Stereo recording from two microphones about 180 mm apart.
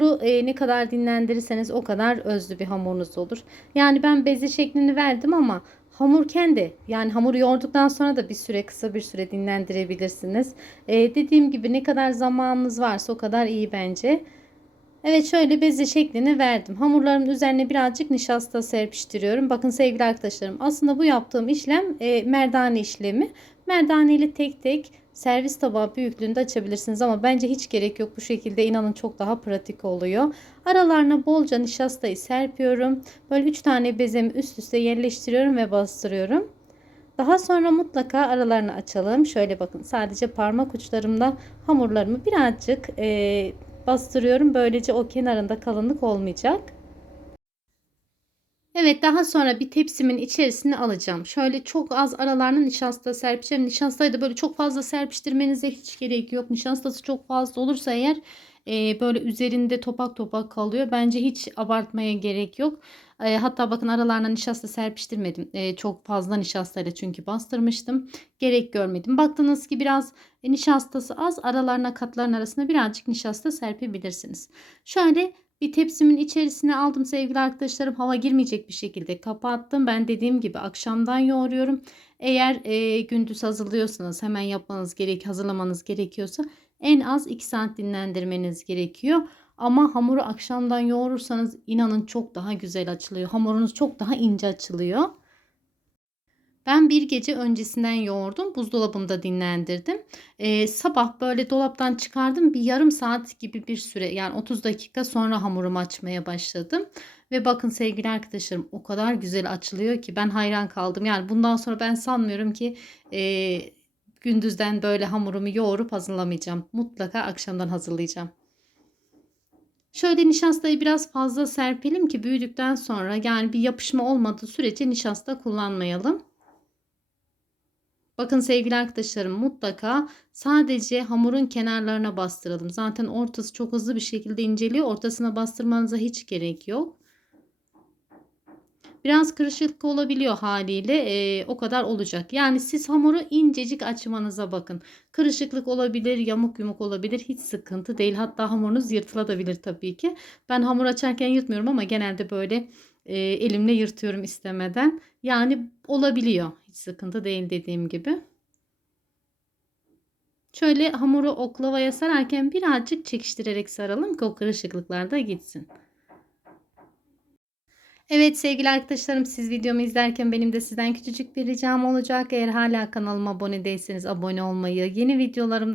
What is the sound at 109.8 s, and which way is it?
A woman's voice, 5° left (ahead or behind).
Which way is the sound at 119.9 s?
5° left (ahead or behind).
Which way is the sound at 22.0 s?
Centre (ahead or behind).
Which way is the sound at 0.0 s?
Centre (ahead or behind).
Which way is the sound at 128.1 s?
Centre (ahead or behind).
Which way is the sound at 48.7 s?
5° right (ahead or behind).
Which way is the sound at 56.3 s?
10° right (ahead or behind).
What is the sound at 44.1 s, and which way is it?
Speech, centre (ahead or behind).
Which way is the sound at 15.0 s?
Centre (ahead or behind).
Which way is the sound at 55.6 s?
30° right (ahead or behind).